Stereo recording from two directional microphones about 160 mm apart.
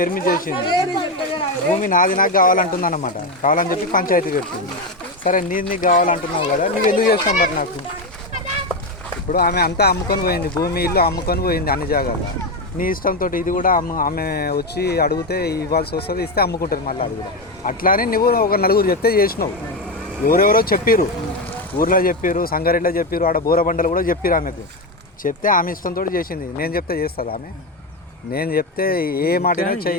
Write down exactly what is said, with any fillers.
నిర్మి చేసింది భూమి నాది నాకు కావాలంటుంది అన్నమాట. కావాలని చెప్పి పంచాయతీ పెట్టింది. సరే నీది నీకు కావాలంటున్నావు కదా, నువ్వు ఎందుకు చేస్తావు మరి నాకు? ఇప్పుడు ఆమె అంతా అమ్ముకొని పోయింది, భూమి ఇల్లు అమ్ముకొని పోయింది అన్ని జాగాలు. నీ ఇష్టంతో ఇది కూడా అమ్ము ఆమె వచ్చి అడిగితే ఇవ్వాల్సి వస్తుంది, ఇస్తే అమ్ముకుంటుంది మళ్ళీ అది కూడా. అట్లానే నువ్వు ఒక నలుగురు చెప్తే చేసినావు. ఎవరెవరో చెప్పారు, ఊర్లో చెప్పారు, సంగారెడ్డిలో చెప్పారు, ఆడ బోరబండలు కూడా చెప్పారు ఆమెకు. చెప్తే ఆమె ఇష్టంతో చేసింది. నేను చెప్తే చేస్తుంది ఆమె? నేను చెప్తే ఏ మాట చెయ్యి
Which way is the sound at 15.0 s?
80° left.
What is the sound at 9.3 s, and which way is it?
Speech, 75° left (ahead or behind).